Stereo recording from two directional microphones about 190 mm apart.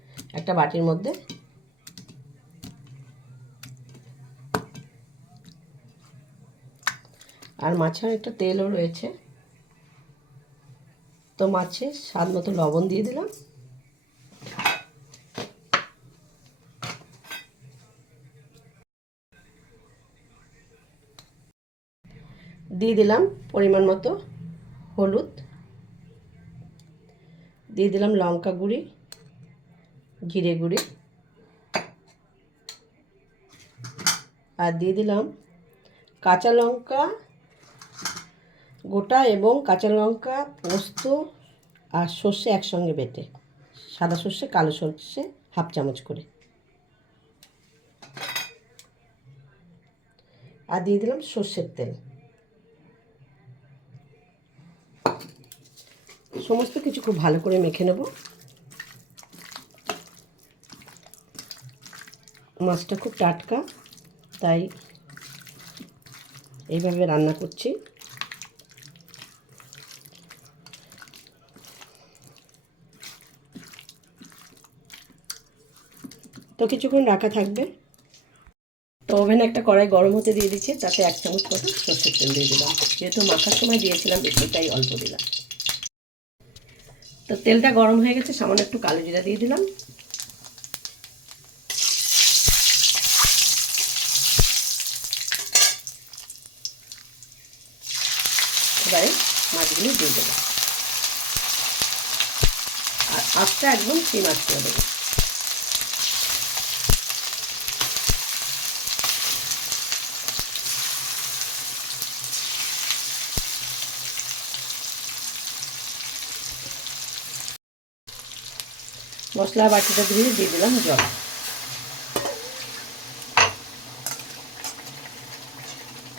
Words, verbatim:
একটা বাটির মধ্যে আর মাছে একটা তেলও রয়েছে, তো মাছে স্বাদ মতো লবণ দিয়ে দিলাম। দিয়ে দিলাম পরিমাণ মতো হলুদ, দিয়ে দিলাম লঙ্কা গুঁড়ি, জিরে গুঁড়ি, আর দিয়ে দিলাম কাঁচা লঙ্কা গোটা এবং কাঁচা লঙ্কা, পোস্ত আর সর্ষে একসঙ্গে বেটে, সাদা সর্ষে কালো সর্ষে হাফ চামচ করে, আর দিয়ে দিলাম সর্ষের তেল। সমস্ত কিছু খুব ভালো করে মেখে নেব। মাছটা খুব টাটকা, তাই এইভাবে রান্না করছি। তো কিছুক্ষণ রাখা থাকবে। তো ওভেনে একটা কড়াই গরম হতে দিয়ে দিচ্ছি, তাতে এক চামচ মতো সর্ষের তেল দিয়ে দিলাম। যেহেতু মাখার সময় দিয়েছিলাম বেশি, তাই অল্প দিলাম। তো তেলটা গরম হয়ে গেছে, সামান্য একটু কালো জিরা দিয়ে দিলাম। এবারে মাছগুলো দিয়ে দেবো আর আঁচটা একদম সিম আঁচ করে দেবো। মশলা বাটিটা ধুয়ে দিয়ে দিলাম জল।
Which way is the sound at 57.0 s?
45° right (ahead or behind).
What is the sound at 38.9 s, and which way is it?
Speech, 30° right (ahead or behind).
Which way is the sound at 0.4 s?
25° right (ahead or behind).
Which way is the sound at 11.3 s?
25° right (ahead or behind).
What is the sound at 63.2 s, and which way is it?
Speech, 40° right (ahead or behind).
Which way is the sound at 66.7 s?
45° right (ahead or behind).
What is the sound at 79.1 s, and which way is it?
Speech, 40° right (ahead or behind).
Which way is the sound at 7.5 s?
25° right (ahead or behind).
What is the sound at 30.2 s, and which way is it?
Speech, 30° right (ahead or behind).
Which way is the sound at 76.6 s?
35° right (ahead or behind).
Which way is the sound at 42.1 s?
30° right (ahead or behind).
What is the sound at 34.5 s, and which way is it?
Speech, 25° right (ahead or behind).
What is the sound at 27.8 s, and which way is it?
Speech, 30° right (ahead or behind).